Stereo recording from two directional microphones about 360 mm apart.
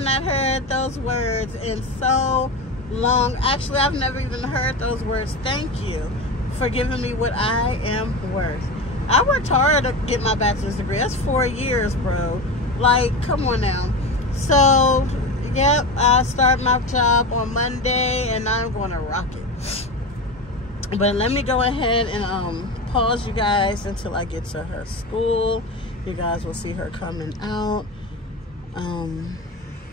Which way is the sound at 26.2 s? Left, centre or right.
Centre.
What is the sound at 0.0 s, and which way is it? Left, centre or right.
Speech, centre.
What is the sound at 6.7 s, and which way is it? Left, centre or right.
Speech, centre.